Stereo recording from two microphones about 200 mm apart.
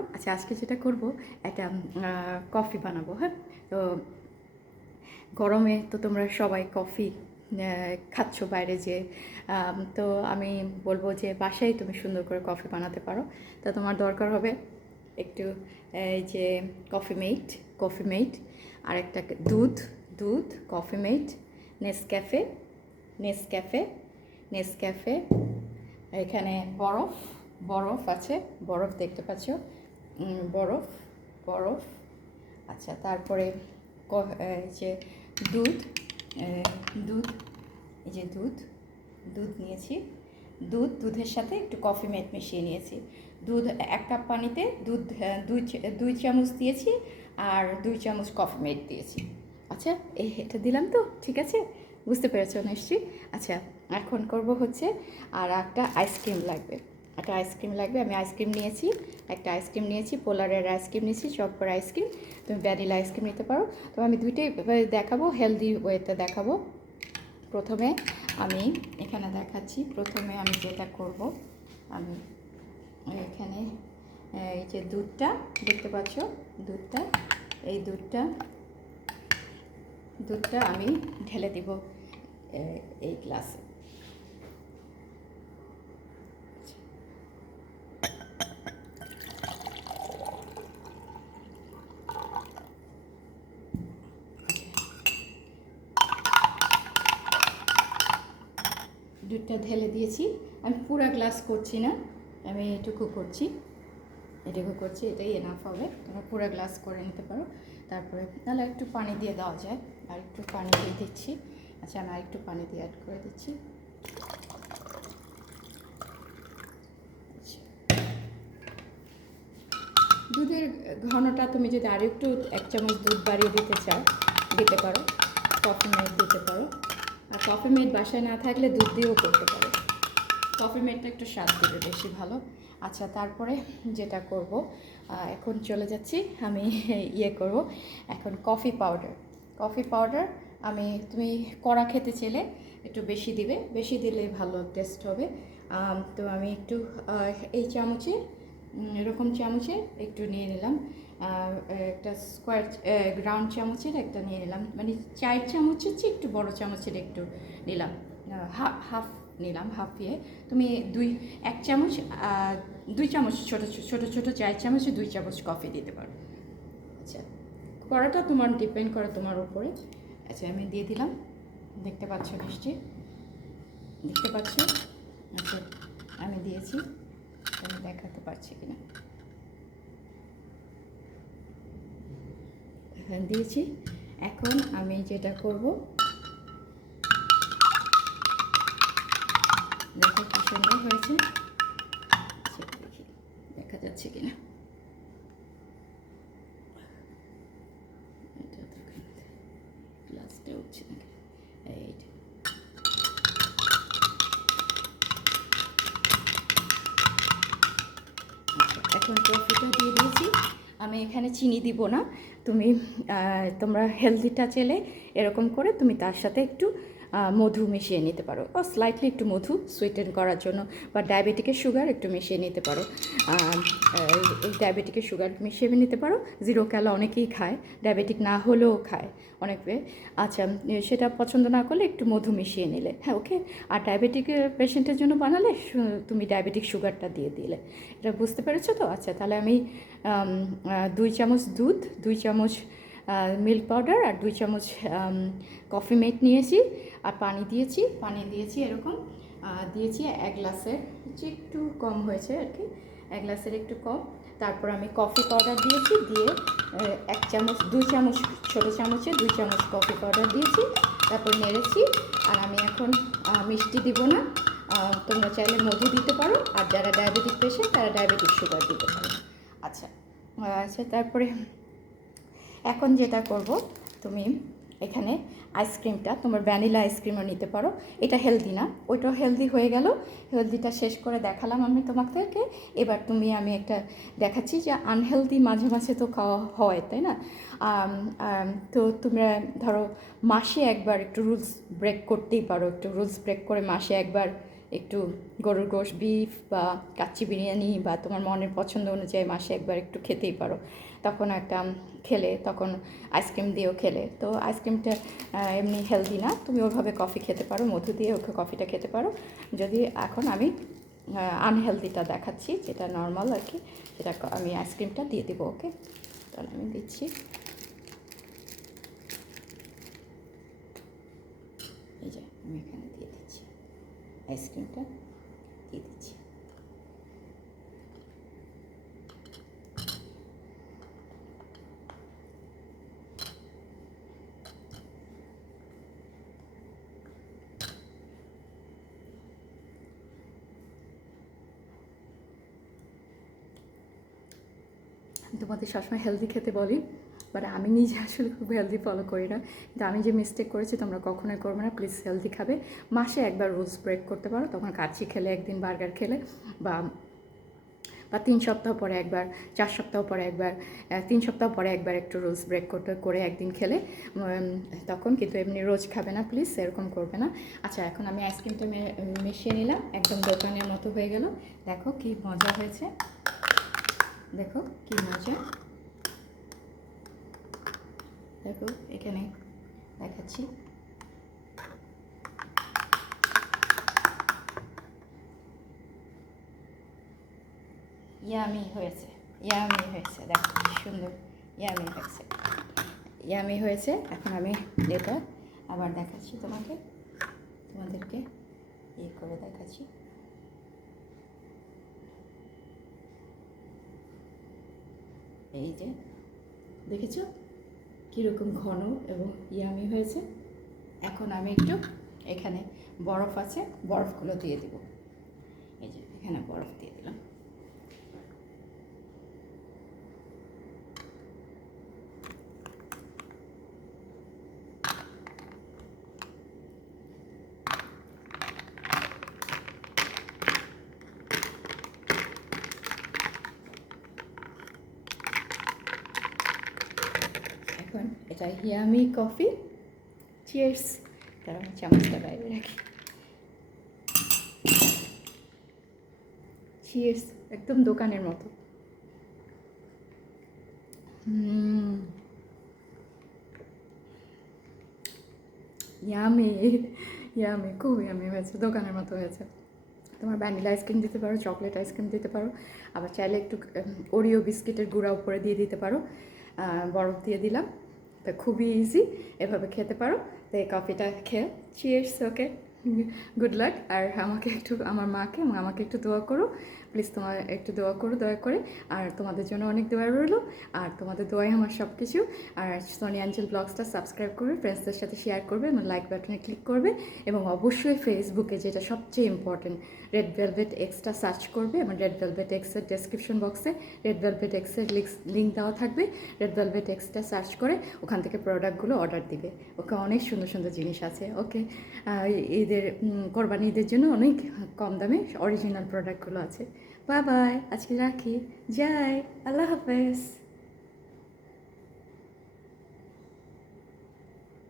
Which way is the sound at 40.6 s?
35° left (ahead or behind).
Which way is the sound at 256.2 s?
25° left (ahead or behind).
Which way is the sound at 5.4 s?
10° left (ahead or behind).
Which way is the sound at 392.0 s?
20° right (ahead or behind).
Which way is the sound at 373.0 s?
5° right (ahead or behind).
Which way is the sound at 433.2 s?
10° right (ahead or behind).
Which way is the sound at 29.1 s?
25° left (ahead or behind).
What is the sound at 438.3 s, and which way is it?
A woman's voice, 25° left (ahead or behind).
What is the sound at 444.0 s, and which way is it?
Cutlery, 35° right (ahead or behind).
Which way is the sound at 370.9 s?
35° left (ahead or behind).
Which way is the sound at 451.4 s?
20° left (ahead or behind).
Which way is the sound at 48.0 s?
40° left (ahead or behind).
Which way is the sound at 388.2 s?
Centre (ahead or behind).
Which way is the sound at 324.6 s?
45° left (ahead or behind).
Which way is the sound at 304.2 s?
10° left (ahead or behind).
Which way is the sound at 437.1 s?
5° right (ahead or behind).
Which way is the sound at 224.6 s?
15° left (ahead or behind).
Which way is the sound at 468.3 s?
15° left (ahead or behind).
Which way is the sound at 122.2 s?
30° left (ahead or behind).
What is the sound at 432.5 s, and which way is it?
Typing, 5° left (ahead or behind).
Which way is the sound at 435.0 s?
Centre (ahead or behind).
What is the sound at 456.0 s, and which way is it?
A woman's voice, 15° left (ahead or behind).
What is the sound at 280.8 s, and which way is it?
A woman's voice, 15° left (ahead or behind).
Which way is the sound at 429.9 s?
10° right (ahead or behind).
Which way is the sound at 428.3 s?
5° right (ahead or behind).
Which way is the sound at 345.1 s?
15° left (ahead or behind).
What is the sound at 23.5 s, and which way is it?
A woman's voice, 15° left (ahead or behind).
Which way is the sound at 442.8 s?
40° right (ahead or behind).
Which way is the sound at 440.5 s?
10° left (ahead or behind).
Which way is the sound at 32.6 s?
20° left (ahead or behind).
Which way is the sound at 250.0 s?
25° left (ahead or behind).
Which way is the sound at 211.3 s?
Centre (ahead or behind).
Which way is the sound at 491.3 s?
15° left (ahead or behind).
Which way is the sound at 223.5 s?
35° right (ahead or behind).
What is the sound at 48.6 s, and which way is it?
A woman's voice, 25° left (ahead or behind).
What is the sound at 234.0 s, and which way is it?
A woman's voice, 10° left (ahead or behind).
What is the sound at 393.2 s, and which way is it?
Speech, 15° left (ahead or behind).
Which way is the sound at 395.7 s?
35° left (ahead or behind).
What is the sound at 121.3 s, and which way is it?
A woman's voice, 70° left (ahead or behind).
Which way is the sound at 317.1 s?
45° right (ahead or behind).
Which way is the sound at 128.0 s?
85° left.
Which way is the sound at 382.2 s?
5° left (ahead or behind).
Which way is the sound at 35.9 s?
40° right (ahead or behind).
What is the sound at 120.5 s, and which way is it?
Speech, 35° left (ahead or behind).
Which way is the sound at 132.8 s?
20° left (ahead or behind).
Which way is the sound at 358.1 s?
15° left (ahead or behind).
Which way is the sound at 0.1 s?
15° left (ahead or behind).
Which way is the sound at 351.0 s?
15° left (ahead or behind).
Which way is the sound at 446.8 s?
10° left (ahead or behind).